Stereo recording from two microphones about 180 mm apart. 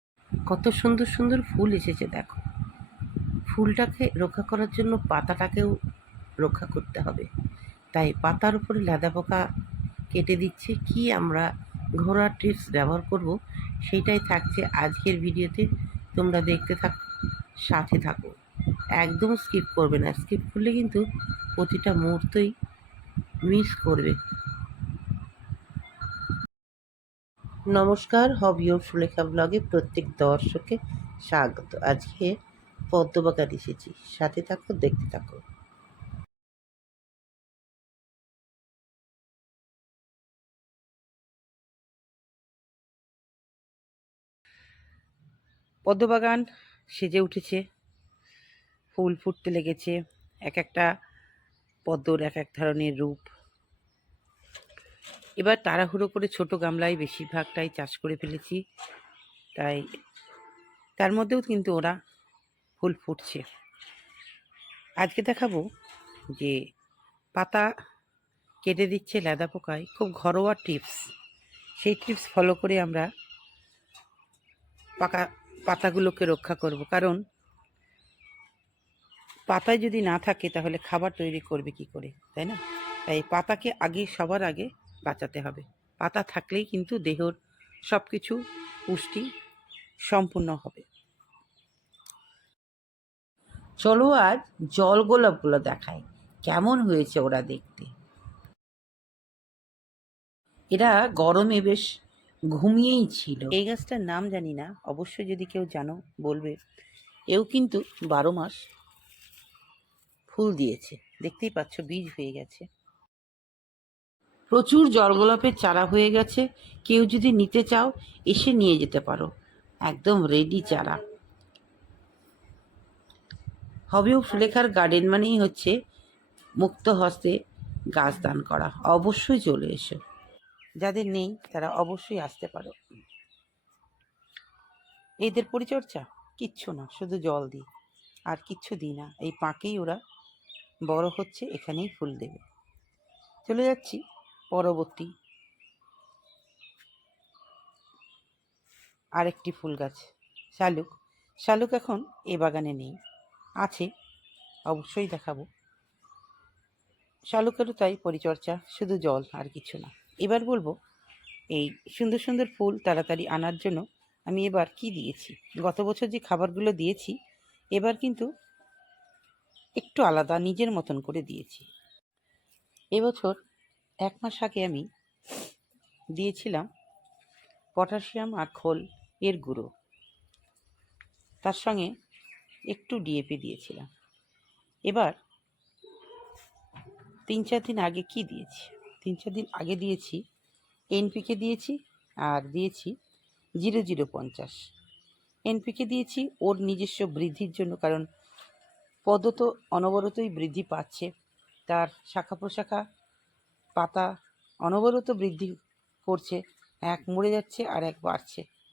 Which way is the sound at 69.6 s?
5° right (ahead or behind).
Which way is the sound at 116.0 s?
30° right (ahead or behind).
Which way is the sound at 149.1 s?
Centre (ahead or behind).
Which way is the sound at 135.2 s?
Centre (ahead or behind).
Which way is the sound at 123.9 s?
25° right (ahead or behind).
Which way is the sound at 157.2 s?
5° right (ahead or behind).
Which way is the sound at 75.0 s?
5° right (ahead or behind).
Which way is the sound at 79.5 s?
5° right (ahead or behind).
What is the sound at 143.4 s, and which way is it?
Speech, 5° right (ahead or behind).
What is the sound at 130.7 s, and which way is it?
Speech, centre (ahead or behind).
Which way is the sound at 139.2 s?
Centre (ahead or behind).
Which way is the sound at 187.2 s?
Centre (ahead or behind).